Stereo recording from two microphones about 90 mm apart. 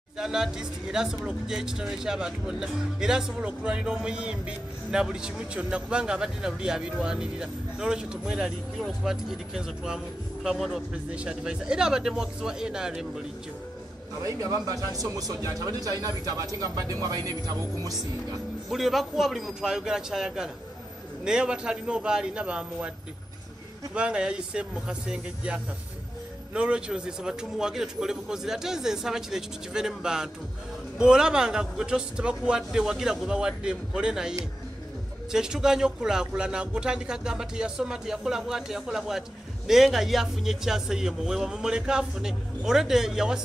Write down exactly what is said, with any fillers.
Artist era asobola okujja ekitone ky'abantu bonna era asobola okulwanira omuyimbi na buli kimu kyonna kubanga abadde na luli abirwanirira n'olwekyo tumweraliikirira okuba nti Eddy Kenzo twamuwa wa presidential advisor era abadde muwakizi wa N R M bulijjo. Abayimbi abamu batandise omusojja nti abadde talina bitabo ate nga mubaddemu abalina ebitabo okumusinga. Buli we bakuwa buli muntu ayogera kyayagala naye batalina oba alina bamuwadde kubanga yayiseemu mu kasenge jakaffe. N'olwekyo nze nsaba tumuwagire tukole bukozira ate nze nsaba kino ekintu kivere mu bantu bw'olabanga gwe tebakuwadde wagira gwe bawadde mukole naye kyekituganya okukulaakulana gutandika kugamba teyasoma teyakola bwati teyakola bwati naye nga ye afunye chance ye muwewa mumuleka afune already yawasa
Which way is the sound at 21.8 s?
10° right (ahead or behind).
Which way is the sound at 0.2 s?
5° right (ahead or behind).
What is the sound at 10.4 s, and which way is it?
A man's voice, 5° right (ahead or behind).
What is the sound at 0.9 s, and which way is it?
A man's voice, 5° right (ahead or behind).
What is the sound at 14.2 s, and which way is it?
Speech, 40° right (ahead or behind).